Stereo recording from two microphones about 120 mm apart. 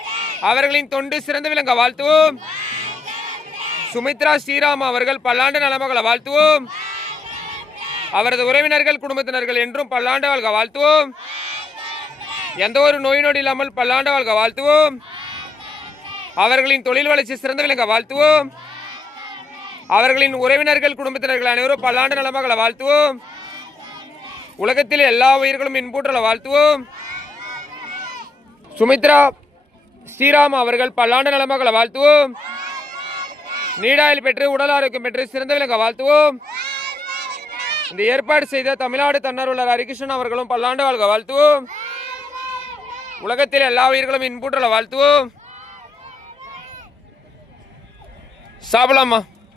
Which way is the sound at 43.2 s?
10° right (ahead or behind).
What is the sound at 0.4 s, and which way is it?
A man's voice, centre (ahead or behind).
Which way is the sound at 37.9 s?
10° right (ahead or behind).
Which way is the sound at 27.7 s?
35° right (ahead or behind).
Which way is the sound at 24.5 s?
Centre (ahead or behind).